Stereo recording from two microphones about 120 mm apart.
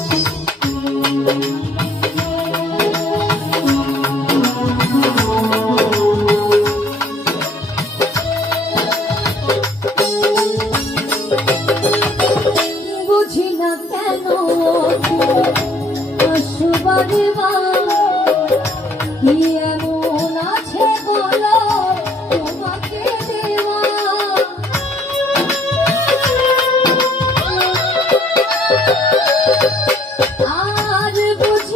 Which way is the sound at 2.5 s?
25° left (ahead or behind).